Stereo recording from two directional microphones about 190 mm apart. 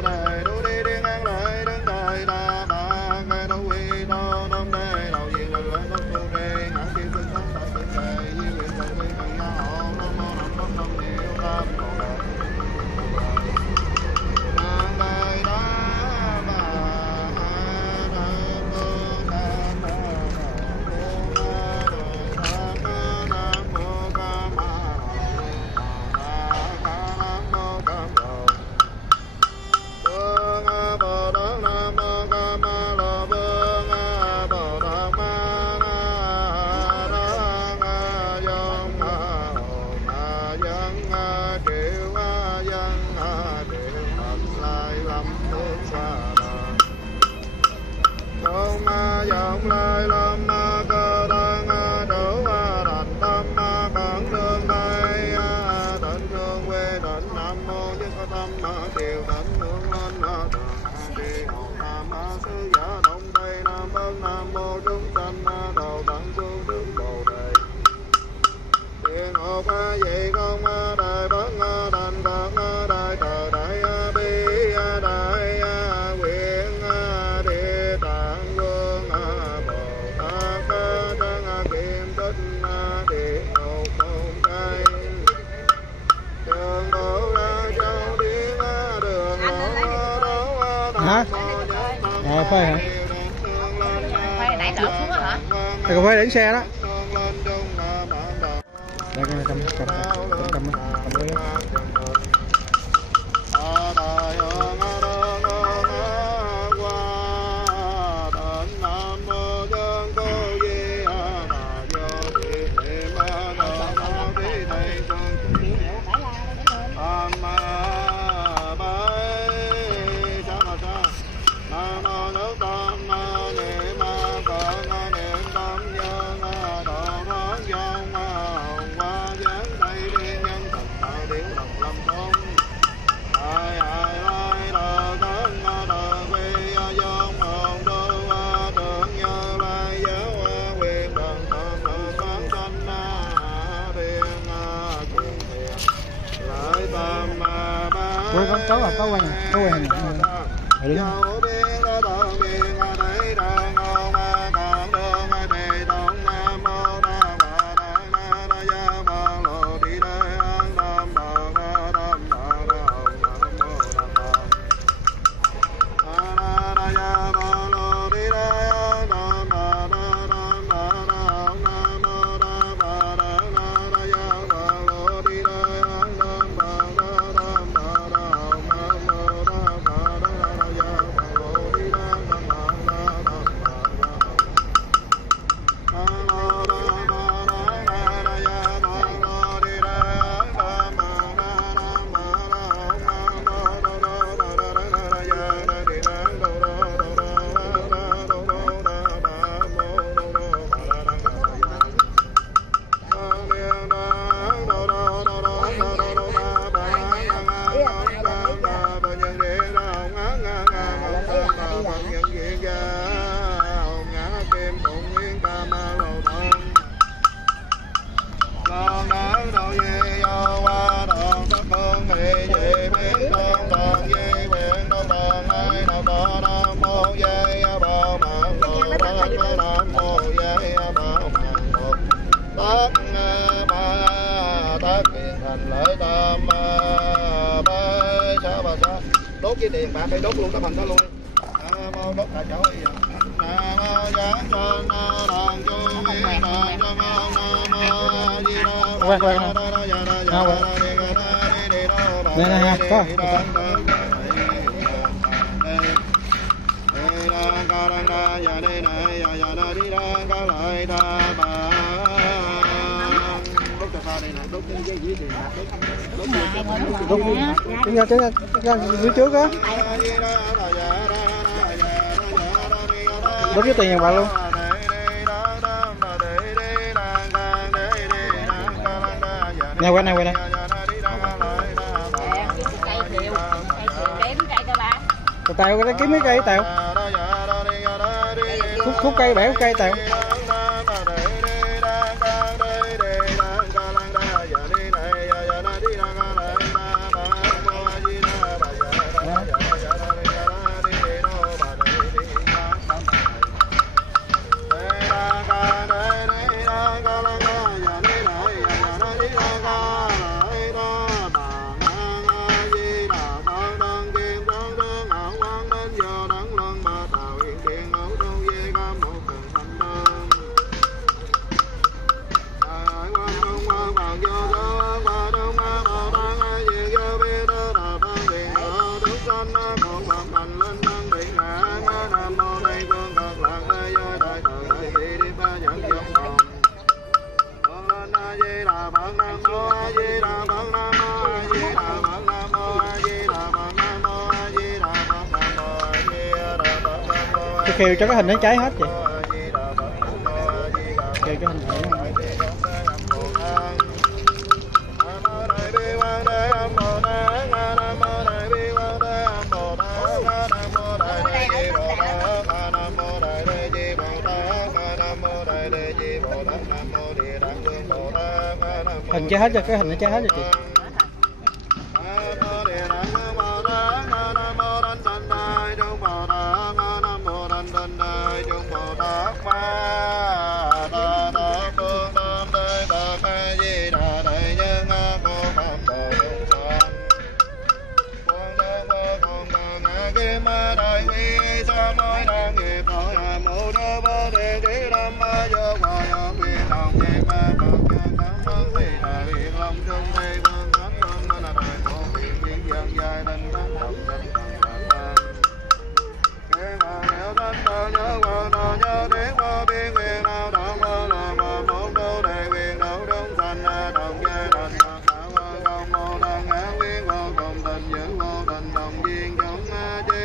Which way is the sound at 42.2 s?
25° right (ahead or behind).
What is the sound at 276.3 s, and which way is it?
Music, 5° right (ahead or behind).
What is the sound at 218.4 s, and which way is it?
Music, centre (ahead or behind).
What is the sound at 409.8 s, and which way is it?
Music, centre (ahead or behind).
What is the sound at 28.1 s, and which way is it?
Music, 20° right (ahead or behind).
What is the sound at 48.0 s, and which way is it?
Mantra, 20° right (ahead or behind).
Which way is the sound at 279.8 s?
5° left (ahead or behind).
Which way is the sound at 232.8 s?
50° left (ahead or behind).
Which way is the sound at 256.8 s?
40° left (ahead or behind).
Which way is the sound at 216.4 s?
10° right (ahead or behind).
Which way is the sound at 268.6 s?
15° left (ahead or behind).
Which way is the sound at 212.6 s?
15° right (ahead or behind).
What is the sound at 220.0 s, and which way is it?
Music, 20° left (ahead or behind).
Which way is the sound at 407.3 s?
10° right (ahead or behind).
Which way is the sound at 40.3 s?
20° right (ahead or behind).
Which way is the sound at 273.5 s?
10° left (ahead or behind).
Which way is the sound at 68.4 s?
25° right (ahead or behind).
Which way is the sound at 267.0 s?
15° right (ahead or behind).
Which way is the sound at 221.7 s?
50° left (ahead or behind).